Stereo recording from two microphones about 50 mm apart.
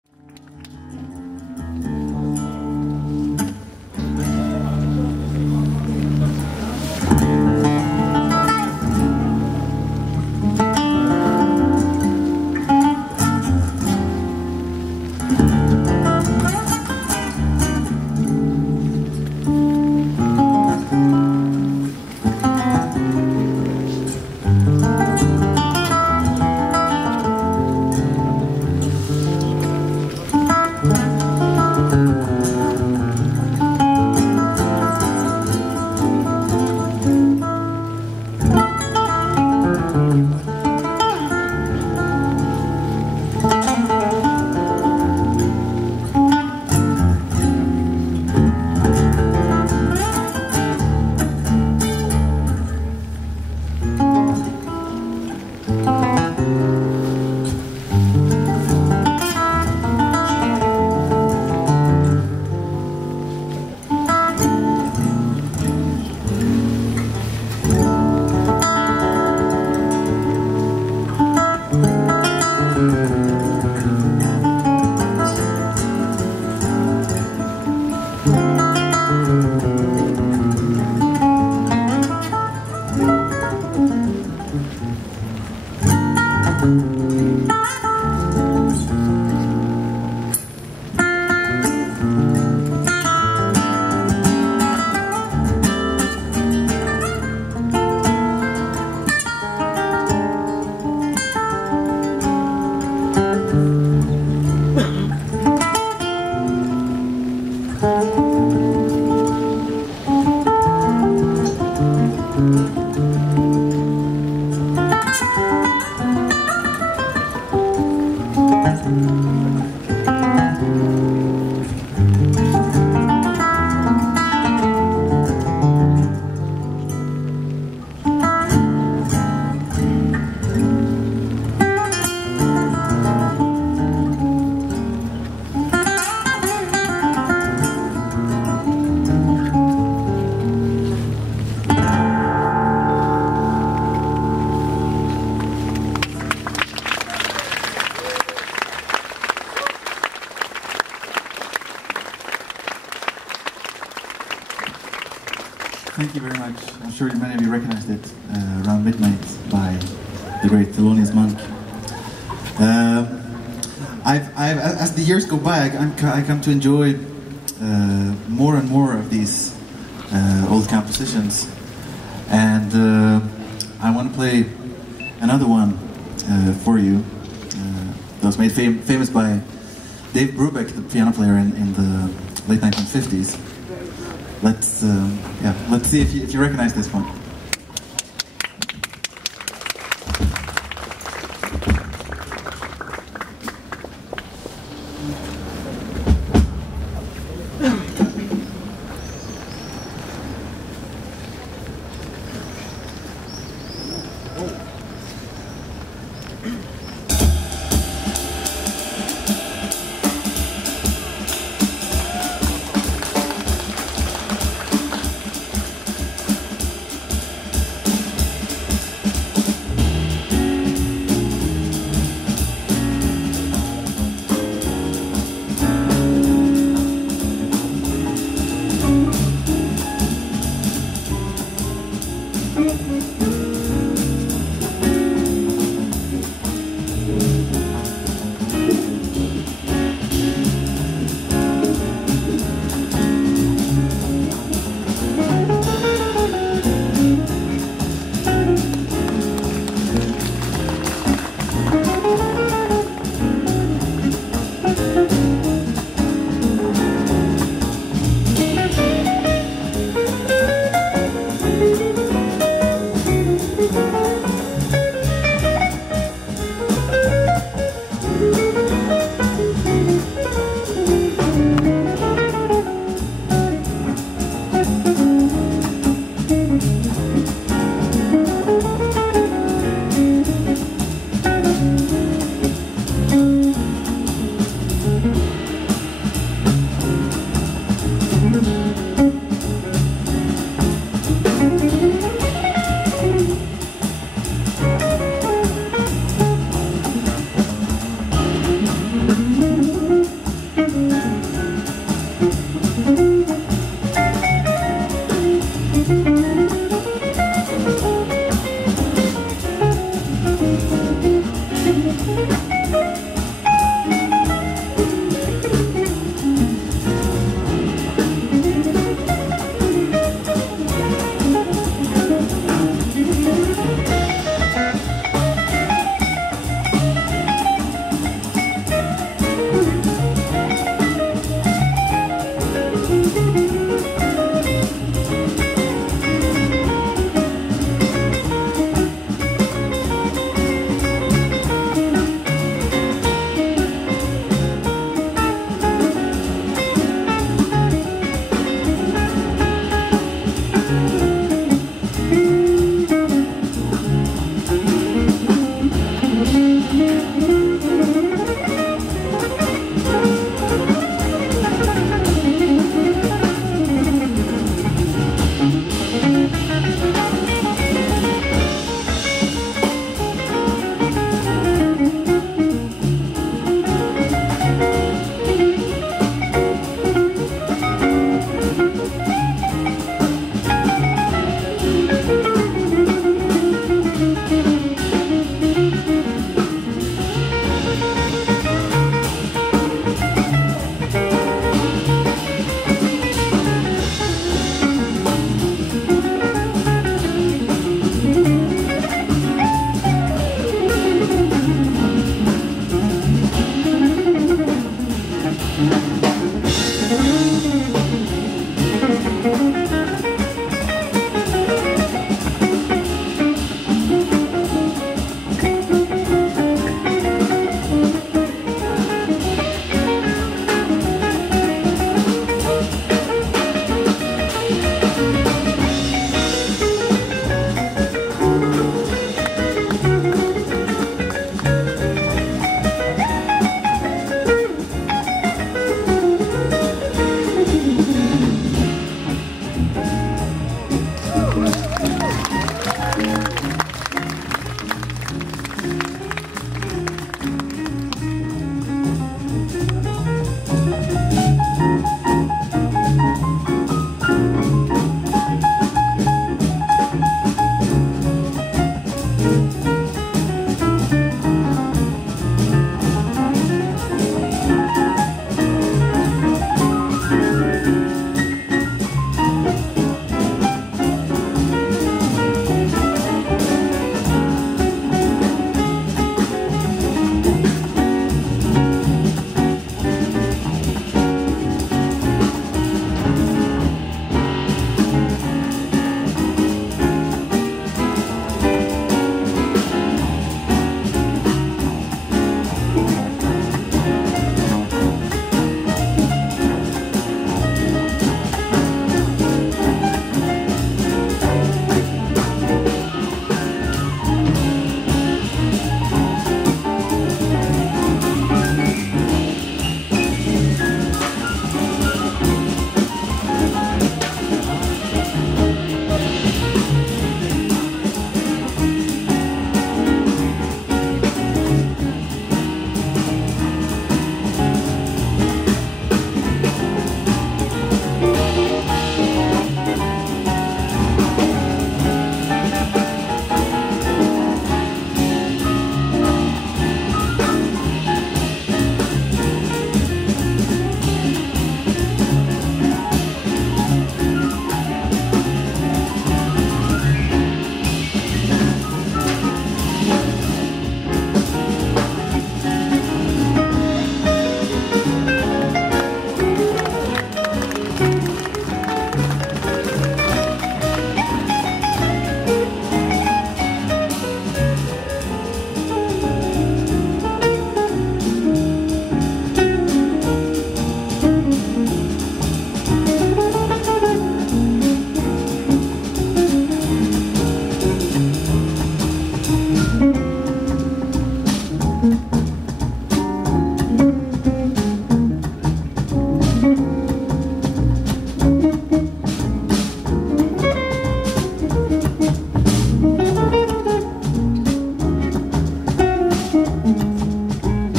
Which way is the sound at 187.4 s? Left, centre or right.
Right.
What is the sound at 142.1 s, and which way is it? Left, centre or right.
Music, centre.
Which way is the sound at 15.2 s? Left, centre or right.
Right.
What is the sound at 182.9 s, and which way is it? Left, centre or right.
Speech, right.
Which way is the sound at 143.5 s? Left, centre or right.
Centre.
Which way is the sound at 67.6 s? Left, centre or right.
Right.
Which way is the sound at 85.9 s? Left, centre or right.
Right.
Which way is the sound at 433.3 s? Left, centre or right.
Right.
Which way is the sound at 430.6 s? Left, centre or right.
Centre.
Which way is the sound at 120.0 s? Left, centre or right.
Right.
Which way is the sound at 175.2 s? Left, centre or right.
Right.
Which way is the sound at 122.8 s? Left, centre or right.
Right.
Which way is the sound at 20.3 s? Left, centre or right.
Right.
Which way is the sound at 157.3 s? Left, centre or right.
Right.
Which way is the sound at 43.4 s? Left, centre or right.
Right.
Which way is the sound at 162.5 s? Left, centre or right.
Right.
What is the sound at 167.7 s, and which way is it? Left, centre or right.
Speech, right.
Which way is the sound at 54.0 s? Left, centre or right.
Right.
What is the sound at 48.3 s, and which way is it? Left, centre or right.
Music, right.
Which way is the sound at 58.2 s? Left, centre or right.
Right.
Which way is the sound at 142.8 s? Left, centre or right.
Right.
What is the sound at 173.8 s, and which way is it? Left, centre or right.
Speech, right.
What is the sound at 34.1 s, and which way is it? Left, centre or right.
Music, right.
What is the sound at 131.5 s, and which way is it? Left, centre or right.
Music, right.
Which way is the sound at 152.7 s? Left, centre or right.
Centre.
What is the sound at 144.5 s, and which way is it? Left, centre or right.
Music, right.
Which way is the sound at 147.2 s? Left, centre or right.
Right.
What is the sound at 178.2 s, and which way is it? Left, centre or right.
Speech, right.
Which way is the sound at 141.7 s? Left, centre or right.
Right.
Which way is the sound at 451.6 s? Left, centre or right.
Right.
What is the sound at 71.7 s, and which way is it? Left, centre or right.
Music, right.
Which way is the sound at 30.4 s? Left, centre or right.
Right.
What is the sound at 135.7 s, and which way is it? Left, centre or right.
Music, right.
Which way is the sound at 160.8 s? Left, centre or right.
Right.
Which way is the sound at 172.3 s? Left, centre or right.
Right.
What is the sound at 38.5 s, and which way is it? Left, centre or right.
Music, right.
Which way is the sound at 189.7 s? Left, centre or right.
Right.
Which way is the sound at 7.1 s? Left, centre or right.
Right.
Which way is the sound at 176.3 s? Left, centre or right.
Right.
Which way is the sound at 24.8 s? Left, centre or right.
Right.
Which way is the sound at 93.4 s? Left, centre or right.
Right.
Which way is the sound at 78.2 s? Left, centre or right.
Right.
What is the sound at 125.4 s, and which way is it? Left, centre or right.
Music, right.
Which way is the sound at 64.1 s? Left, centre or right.
Right.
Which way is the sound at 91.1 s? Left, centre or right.
Centre.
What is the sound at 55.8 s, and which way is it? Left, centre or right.
Music, right.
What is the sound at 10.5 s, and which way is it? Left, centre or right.
Music, right.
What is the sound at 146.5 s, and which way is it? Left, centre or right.
Music, centre.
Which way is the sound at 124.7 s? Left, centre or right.
Right.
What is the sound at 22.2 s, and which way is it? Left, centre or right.
Music, right.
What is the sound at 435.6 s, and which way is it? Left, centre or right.
Music, right.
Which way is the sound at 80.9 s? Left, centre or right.
Right.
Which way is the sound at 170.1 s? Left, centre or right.
Right.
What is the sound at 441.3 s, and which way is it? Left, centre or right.
Music, right.